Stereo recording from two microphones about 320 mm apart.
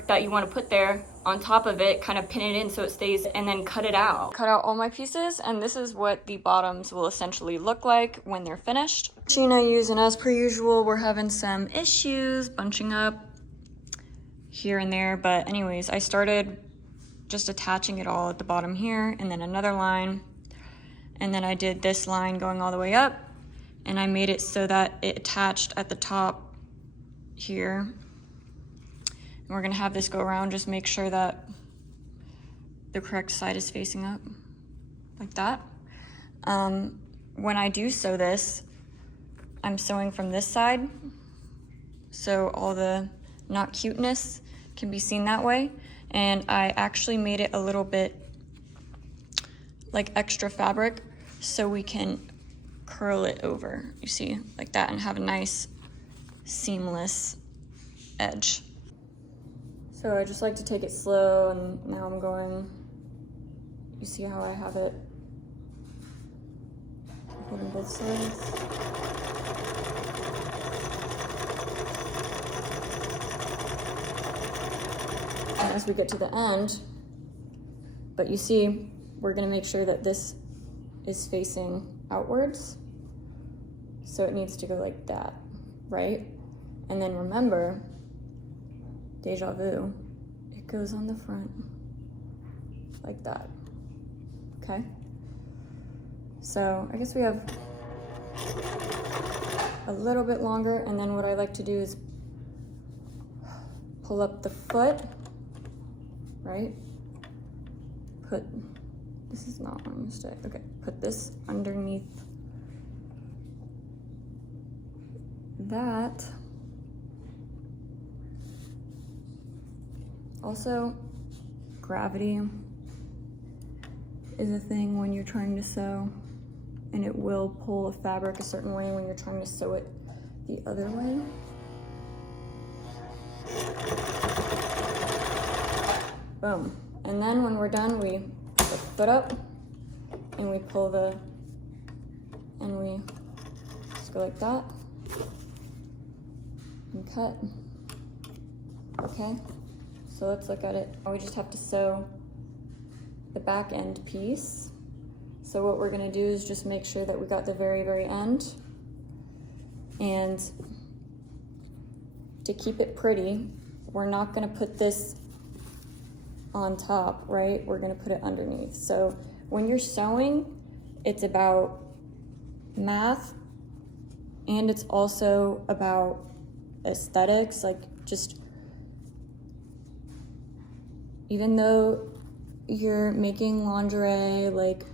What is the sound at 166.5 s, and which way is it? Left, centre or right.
A woman's voice, centre.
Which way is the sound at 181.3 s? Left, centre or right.
Centre.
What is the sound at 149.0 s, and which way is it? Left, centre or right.
A woman's voice, centre.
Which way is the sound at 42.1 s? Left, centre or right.
Centre.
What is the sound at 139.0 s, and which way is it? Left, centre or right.
A woman's voice, centre.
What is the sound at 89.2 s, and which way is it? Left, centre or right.
A woman's voice, centre.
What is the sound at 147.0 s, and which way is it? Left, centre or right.
A woman's voice, centre.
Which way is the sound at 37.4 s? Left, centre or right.
Centre.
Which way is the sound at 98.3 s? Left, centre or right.
Centre.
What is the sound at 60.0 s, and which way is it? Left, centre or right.
A woman's voice, centre.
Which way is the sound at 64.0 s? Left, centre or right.
Centre.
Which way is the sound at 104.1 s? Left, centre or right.
Centre.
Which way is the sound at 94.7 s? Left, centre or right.
Centre.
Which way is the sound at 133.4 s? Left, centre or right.
Centre.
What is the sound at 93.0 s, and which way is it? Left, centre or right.
A woman's voice, centre.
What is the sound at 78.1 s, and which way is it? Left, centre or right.
A woman's voice, centre.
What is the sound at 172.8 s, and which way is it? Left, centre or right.
A woman's voice, centre.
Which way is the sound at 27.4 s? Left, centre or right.
Centre.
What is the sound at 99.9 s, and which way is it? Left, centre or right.
A woman's voice, centre.